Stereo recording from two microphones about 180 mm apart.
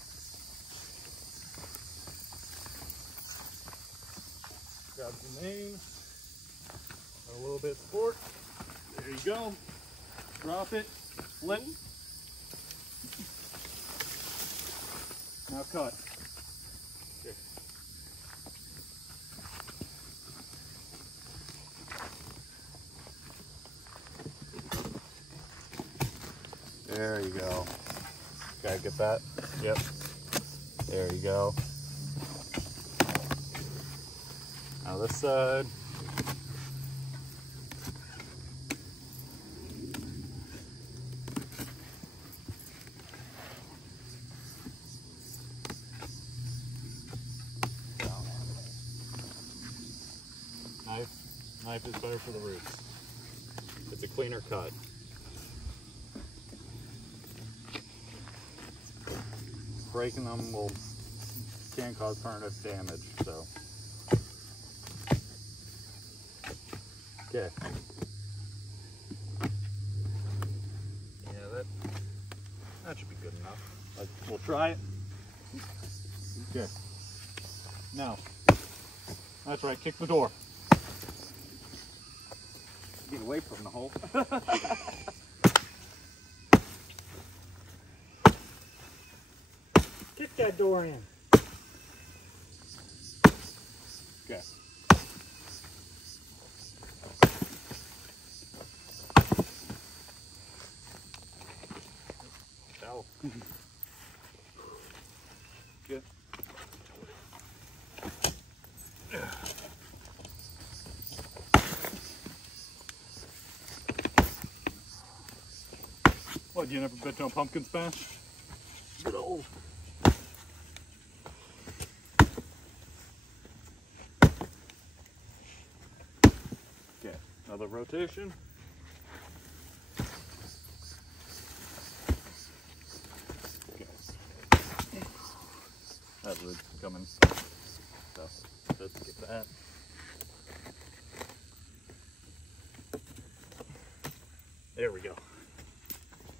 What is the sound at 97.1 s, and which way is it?
Chop, centre (ahead or behind).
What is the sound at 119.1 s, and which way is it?
Snake, 15° right (ahead or behind).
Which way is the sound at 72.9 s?
5° right (ahead or behind).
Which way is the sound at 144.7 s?
Centre (ahead or behind).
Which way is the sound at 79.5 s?
35° right (ahead or behind).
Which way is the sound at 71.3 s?
Centre (ahead or behind).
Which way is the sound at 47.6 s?
Centre (ahead or behind).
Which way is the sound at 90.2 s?
35° left (ahead or behind).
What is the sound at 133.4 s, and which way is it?
Vehicle, centre (ahead or behind).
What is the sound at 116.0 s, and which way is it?
Speech, 5° right (ahead or behind).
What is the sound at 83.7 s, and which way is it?
Snake, 10° right (ahead or behind).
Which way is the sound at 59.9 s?
5° right (ahead or behind).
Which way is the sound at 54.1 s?
15° right (ahead or behind).